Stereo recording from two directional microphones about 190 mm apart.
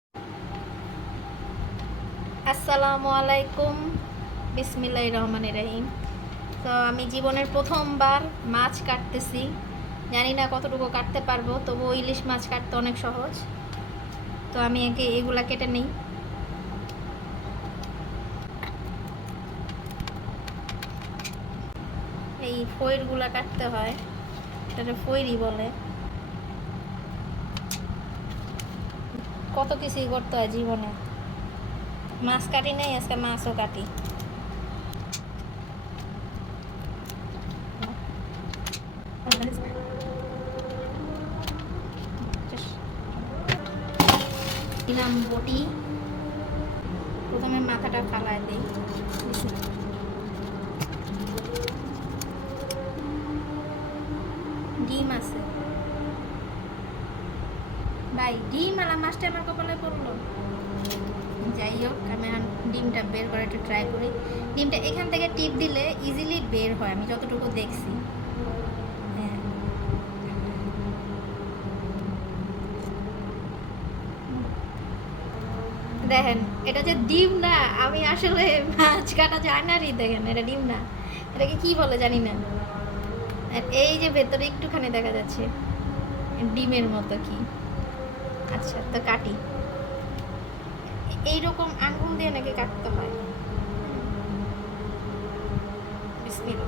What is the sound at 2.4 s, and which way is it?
A woman's voice, 35° right (ahead or behind).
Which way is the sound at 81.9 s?
40° right (ahead or behind).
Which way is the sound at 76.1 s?
45° right (ahead or behind).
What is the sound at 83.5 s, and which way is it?
A woman's voice, 40° right (ahead or behind).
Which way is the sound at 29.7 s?
25° right (ahead or behind).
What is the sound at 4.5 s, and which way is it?
A woman's voice, 40° right (ahead or behind).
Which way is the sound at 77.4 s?
40° right (ahead or behind).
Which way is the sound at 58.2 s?
55° right (ahead or behind).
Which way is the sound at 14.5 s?
35° right (ahead or behind).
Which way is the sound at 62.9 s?
50° right (ahead or behind).